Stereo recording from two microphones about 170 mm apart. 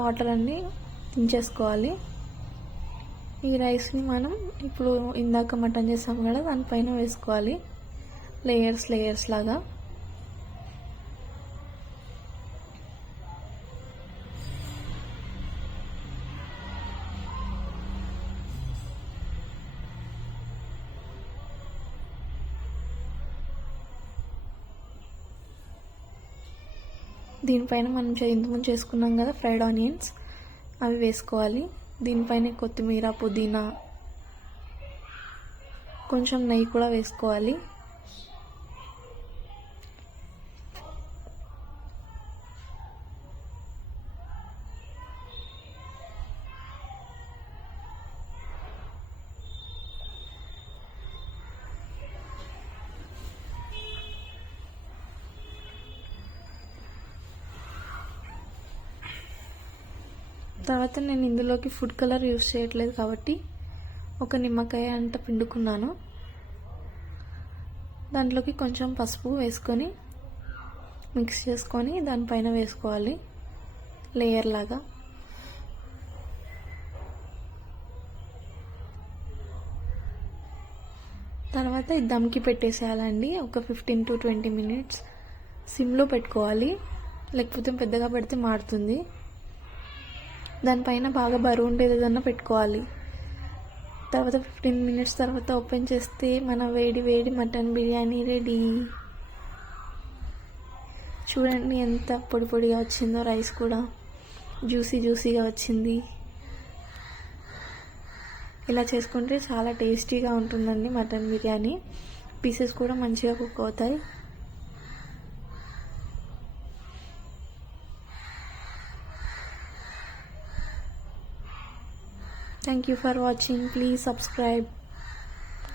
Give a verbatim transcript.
Water అన్నీ దించేసుకోవాలి. ఈ రైస్ని మనం ఇప్పుడు ఇందాక మటన్ చేసాం కదా దానిపైన వేసుకోవాలి, లేయర్స్ లేయర్స్ లాగా. దీనిపైన మనం ఇంతకుముందు చేసుకున్నాం కదా ఫ్రైడ్ ఆనియన్స్, అవి వేసుకోవాలి. దీనిపైన కొత్తిమీర, పుదీనా, కొంచెం నెయ్యి కూడా వేసుకోవాలి. తర్వాత నేను ఇందులోకి ఫుడ్ కలర్ యూస్ చేయట్లేదు కాబట్టి ఒక నిమ్మకాయ అంత పిండుకున్నాను. దాంట్లోకి కొంచెం పసుపు వేసుకొని మిక్స్ చేసుకొని దానిపైన వేసుకోవాలి లేయర్ లాగా. తర్వాత ఇది దమ్కి పెట్టేసేయాలండి. ఒక ఫిఫ్టీన్ టు ట్వంటీ మినిట్స్ సిమ్లో పెట్టుకోవాలి, లేకపోతే పెద్దగా పెడితే మాడుతుంది. దానిపైన బాగా బరువు ఉండేది ఏదన్నా పెట్టుకోవాలి. తర్వాత ఫిఫ్టీన్ మినిట్స్ తర్వాత ఓపెన్ చేస్తే మన వేడి వేడి మటన్ బిర్యానీ రెడీ. చూడండి ఎంత పొడి పొడిగా వచ్చిందో, రైస్ కూడా జ్యూసీ జ్యూసీగా వచ్చింది. ఇలా చేసుకుంటే చాలా టేస్టీగా ఉంటుందండి మటన్ బిర్యానీ. పీసెస్ కూడా మంచిగా కుక్ అవుతాయి. Thank you for watching. Please subscribe.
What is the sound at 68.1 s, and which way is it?
A woman's voice, 15° right (ahead or behind).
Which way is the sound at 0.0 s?
15° right (ahead or behind).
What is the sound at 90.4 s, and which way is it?
A woman's voice, 15° right (ahead or behind).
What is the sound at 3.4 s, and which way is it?
A woman's voice, 15° right (ahead or behind).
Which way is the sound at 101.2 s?
15° right (ahead or behind).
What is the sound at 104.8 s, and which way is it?
A woman's voice, 15° right (ahead or behind).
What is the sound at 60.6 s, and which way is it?
A woman's voice, 15° right (ahead or behind).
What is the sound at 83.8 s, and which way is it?
A woman's voice, 15° right (ahead or behind).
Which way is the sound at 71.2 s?
15° right (ahead or behind).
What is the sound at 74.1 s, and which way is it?
A woman's voice, 15° right (ahead or behind).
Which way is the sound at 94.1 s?
15° right (ahead or behind).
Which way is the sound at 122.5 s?
15° right (ahead or behind).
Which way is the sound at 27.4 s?
15° right (ahead or behind).